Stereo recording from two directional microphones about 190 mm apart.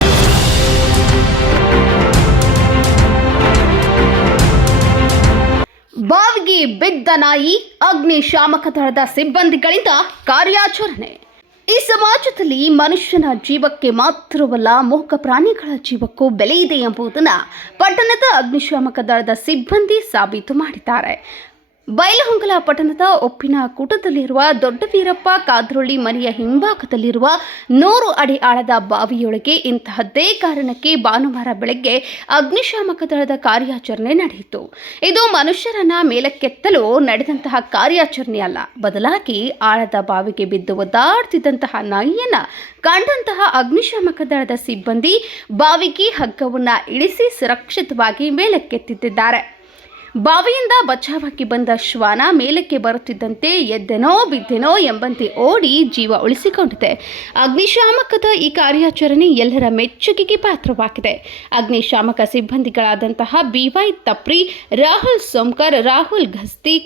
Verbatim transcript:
ಬಾವಿಗೆ ಬಿದ್ದ ನಾಯಿ, ಅಗ್ನಿಶಾಮಕ ದಳದ ಸಿಬ್ಬಂದಿಗಳಿಂದ ಕಾರ್ಯಾಚರಣೆ. ಈ ಸಮಾಜದಲ್ಲಿ ಮನುಷ್ಯನ ಜೀವಕ್ಕೆ ಮಾತ್ರವಲ್ಲ, ಮೂಕ ಪ್ರಾಣಿಗಳ ಜೀವಕ್ಕೂ ಬೆಲೆ ಇದೆ ಎಂಬುದನ್ನು ಪಟ್ಟಣದ ಅಗ್ನಿಶಾಮಕ ದಳದ ಸಿಬ್ಬಂದಿ ಸಾಬೀತು ಮಾಡಿದ್ದಾರೆ. ಬೈಲಹೊಂಗಲ ಪಟ್ಟಣದ ಒಪ್ಪಿನ ಕೂಟದಲ್ಲಿರುವ ದೊಡ್ಡ ವೀರಪ್ಪ ಕಾದ್ರೊಳ್ಳಿ ಮನೆಯ ಹಿಂಭಾಗದಲ್ಲಿರುವ ನೂರು ಅಡಿ ಆಳದ ಬಾವಿಯೊಳಗೆ ಇಂತಹದ್ದೇ ಕಾರಣಕ್ಕೆ ಭಾನುವಾರ ಬೆಳಗ್ಗೆ ಅಗ್ನಿಶಾಮಕ ದಳದ ಕಾರ್ಯಾಚರಣೆ ನಡೆಯಿತು. ಇದು ಮನುಷ್ಯರನ್ನ ಮೇಲಕ್ಕೆತ್ತಲು ನಡೆದಂತಹ ಕಾರ್ಯಾಚರಣೆ ಅಲ್ಲ, ಬದಲಾಗಿ ಆಳದ ಬಾವಿಗೆ ಬಿದ್ದು ಒದ್ದಾಡ್ತಿದ್ದಂತಹ ನಾಯಿಯನ್ನ ಕಂಡಂತಹ ಅಗ್ನಿಶಾಮಕ ದಳದ ಸಿಬ್ಬಂದಿ ಬಾವಿಗೆ ಹಗ್ಗವನ್ನು ಇಳಿಸಿ ಸುರಕ್ಷಿತವಾಗಿ ಮೇಲಕ್ಕೆತ್ತಿದ್ದಾರೆ. ಬಾವಿಯಿಂದ ಬಚಾವಾಗಿ ಬಂದ ಶ್ವಾನ ಮೇಲಕ್ಕೆ ಬರುತ್ತಿದ್ದಂತೆ ಎದ್ದೆನೋ ಬಿದ್ದೆನೋ ಎಂಬಂತೆ ಓಡಿ ಜೀವ ಉಳಿಸಿಕೊಂಡಿದೆ. ಅಗ್ನಿಶಾಮಕದ ಈ ಕಾರ್ಯಾಚರಣೆ ಎಲ್ಲರ ಮೆಚ್ಚುಗೆಗೆ ಪಾತ್ರವಾಗಿದೆ. ಅಗ್ನಿಶಾಮಕ ಸಿಬ್ಬಂದಿಗಳಾದಂತಹ ಬಿ ವೈ ತಪ್ರಿ, ರಾಹುಲ್ ಸೋಮ್ಕರ್, ರಾಹುಲ್ ಘಸ್ತಿ,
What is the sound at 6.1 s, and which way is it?
A woman's voice, 20° right (ahead or behind).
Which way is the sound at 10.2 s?
10° right (ahead or behind).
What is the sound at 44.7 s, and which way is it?
A woman's voice, 10° right (ahead or behind).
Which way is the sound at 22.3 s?
5° right (ahead or behind).